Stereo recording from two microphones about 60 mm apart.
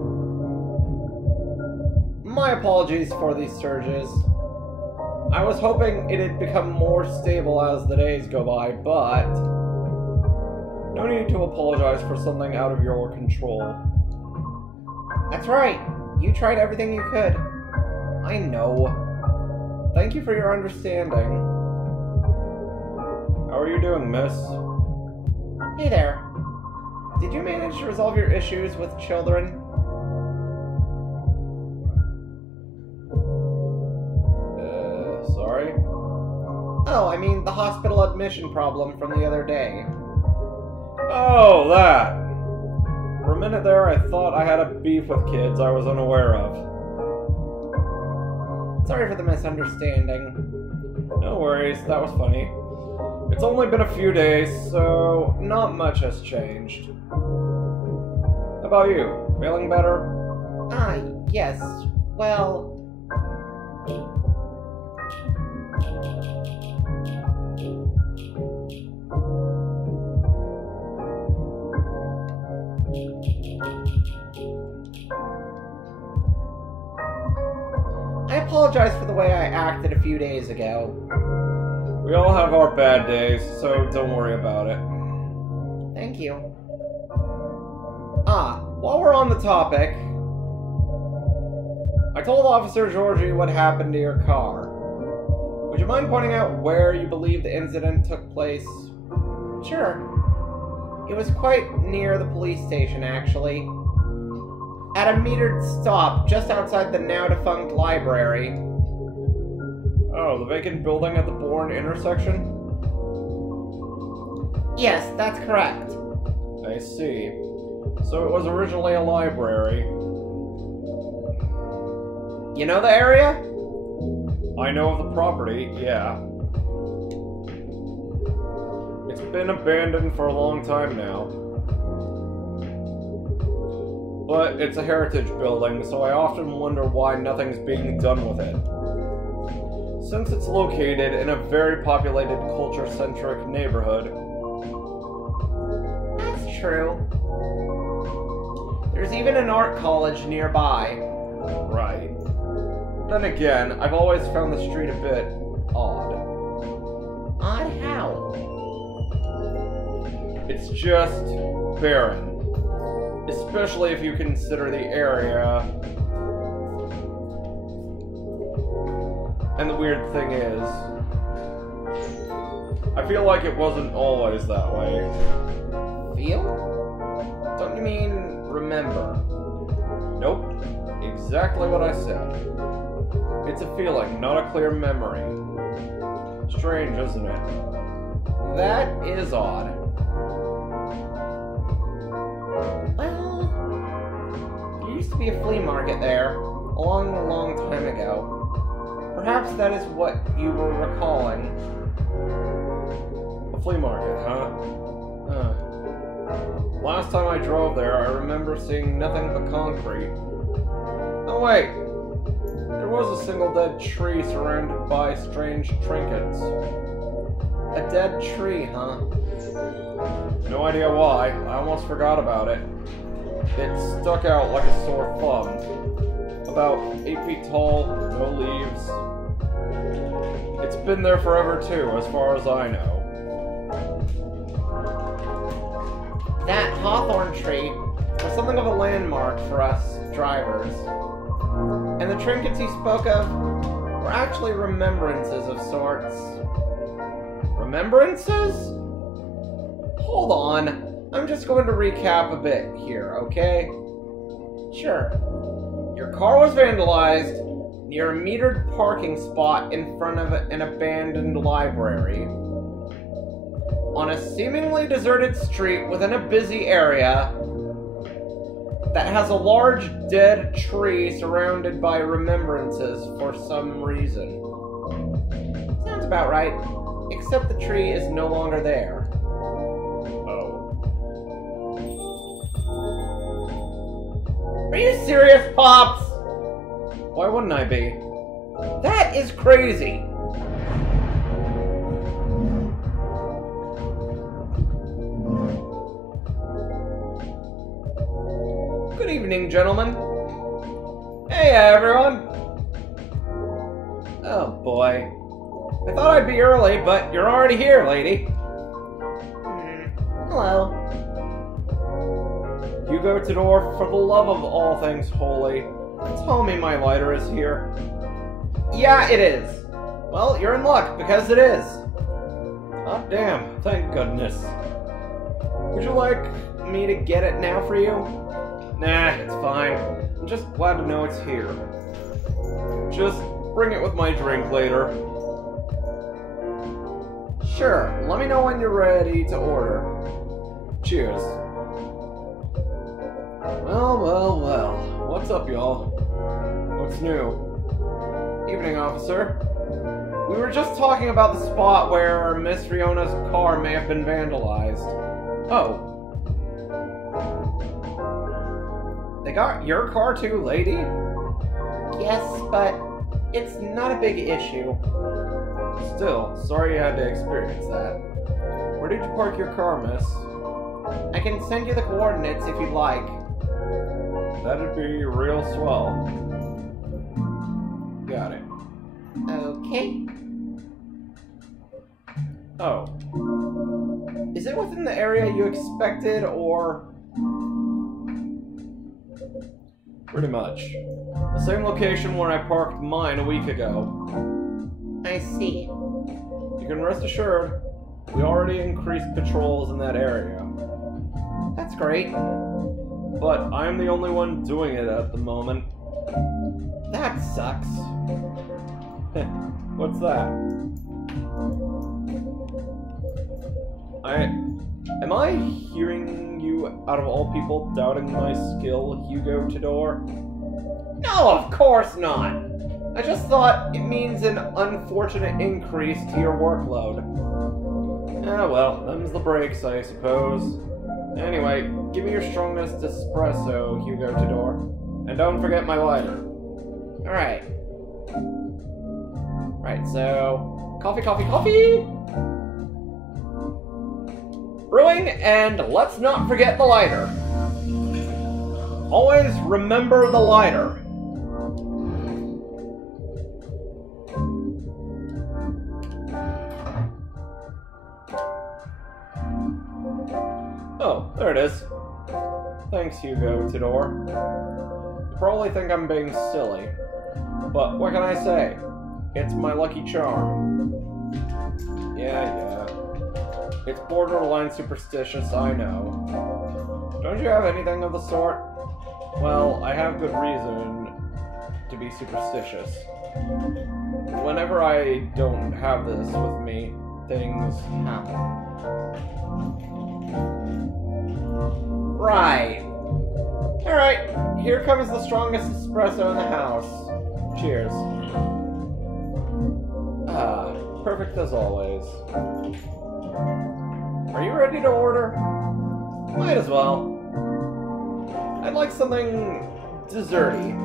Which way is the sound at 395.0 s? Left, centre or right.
Right.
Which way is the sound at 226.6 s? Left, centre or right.
Right.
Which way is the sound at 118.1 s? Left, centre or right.
Right.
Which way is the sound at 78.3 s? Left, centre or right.
Right.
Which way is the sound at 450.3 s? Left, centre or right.
Right.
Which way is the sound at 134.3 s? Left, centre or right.
Right.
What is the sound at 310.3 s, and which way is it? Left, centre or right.
Speech, right.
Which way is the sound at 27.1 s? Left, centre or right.
Right.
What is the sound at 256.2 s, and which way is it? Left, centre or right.
Speech, right.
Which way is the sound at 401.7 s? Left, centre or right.
Right.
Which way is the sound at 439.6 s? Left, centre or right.
Right.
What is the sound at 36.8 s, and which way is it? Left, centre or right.
Speech, right.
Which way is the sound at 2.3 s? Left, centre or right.
Right.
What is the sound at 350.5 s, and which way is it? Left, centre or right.
Speech, right.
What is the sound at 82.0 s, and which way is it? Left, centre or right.
Speech, right.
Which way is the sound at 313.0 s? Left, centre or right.
Right.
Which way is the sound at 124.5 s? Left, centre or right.
Right.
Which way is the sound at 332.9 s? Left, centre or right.
Right.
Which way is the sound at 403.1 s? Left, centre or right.
Right.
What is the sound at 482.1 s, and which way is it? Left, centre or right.
Speech, right.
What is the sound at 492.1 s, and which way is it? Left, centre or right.
Music, right.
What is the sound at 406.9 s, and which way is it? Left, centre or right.
Speech, right.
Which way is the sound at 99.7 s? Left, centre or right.
Centre.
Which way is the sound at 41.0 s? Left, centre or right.
Right.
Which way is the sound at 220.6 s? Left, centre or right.
Right.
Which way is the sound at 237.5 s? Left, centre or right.
Right.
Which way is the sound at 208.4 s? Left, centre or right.
Right.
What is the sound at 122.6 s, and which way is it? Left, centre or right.
Speech, right.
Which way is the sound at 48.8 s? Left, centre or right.
Right.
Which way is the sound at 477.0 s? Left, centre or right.
Right.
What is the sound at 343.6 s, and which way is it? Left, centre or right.
Speech, right.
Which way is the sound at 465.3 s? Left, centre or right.
Right.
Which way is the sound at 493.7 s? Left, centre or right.
Right.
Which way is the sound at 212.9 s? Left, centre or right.
Right.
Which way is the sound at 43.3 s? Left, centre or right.
Right.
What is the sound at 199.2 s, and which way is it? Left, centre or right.
Speech, right.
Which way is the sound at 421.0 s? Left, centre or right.
Right.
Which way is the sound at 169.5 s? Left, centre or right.
Right.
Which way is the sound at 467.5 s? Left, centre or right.
Right.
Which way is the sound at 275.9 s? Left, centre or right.
Right.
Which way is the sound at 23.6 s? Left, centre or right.
Right.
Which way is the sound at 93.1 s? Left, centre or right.
Right.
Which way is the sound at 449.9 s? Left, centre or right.
Right.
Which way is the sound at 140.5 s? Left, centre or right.
Right.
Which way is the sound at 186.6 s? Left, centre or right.
Right.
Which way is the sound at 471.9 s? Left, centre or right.
Right.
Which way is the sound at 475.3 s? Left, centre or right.
Right.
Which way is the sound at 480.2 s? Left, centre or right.
Right.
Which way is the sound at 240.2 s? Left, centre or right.
Right.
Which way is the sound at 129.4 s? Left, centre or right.
Right.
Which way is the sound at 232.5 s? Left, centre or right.
Right.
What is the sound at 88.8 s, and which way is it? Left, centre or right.
Speech, right.